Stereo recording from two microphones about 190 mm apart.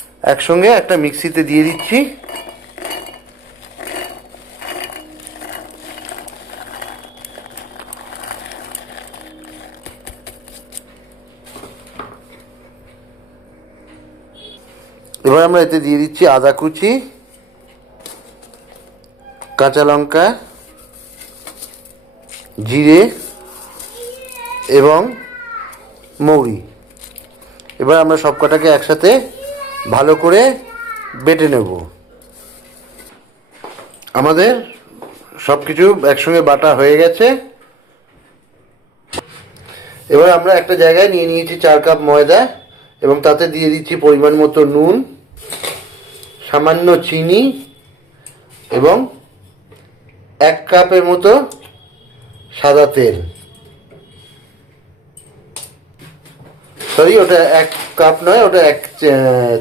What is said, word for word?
একসঙ্গে একটা মিক্সিতে দিয়ে দিচ্ছি। এবার আমরা এতে দিয়ে দিচ্ছি আদা কুচি, কাঁচা লঙ্কা, জিরে এবং মৌরি। এবার আমরা সব কটাকে একসাথে ভালো করে বেটে নেব। আমাদের সব কিছু একসঙ্গে বাটা হয়ে গেছে। এবার আমরা একটা জায়গায় নিয়ে নিয়েছি চার কাপ ময়দা এবং তাতে দিয়ে দিচ্ছি পরিমাণ মতো নুন, সামান্য চিনি এবং এক কাপের মতো সাদা তেল। সরি, ওটা এক কাপ নয়, ওটা এক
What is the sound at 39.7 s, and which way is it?
A man's voice, 20° right (ahead or behind).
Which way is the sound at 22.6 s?
20° right (ahead or behind).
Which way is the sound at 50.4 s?
25° right (ahead or behind).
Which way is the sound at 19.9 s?
20° right (ahead or behind).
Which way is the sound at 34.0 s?
20° right (ahead or behind).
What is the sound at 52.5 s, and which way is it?
Speech, 25° right (ahead or behind).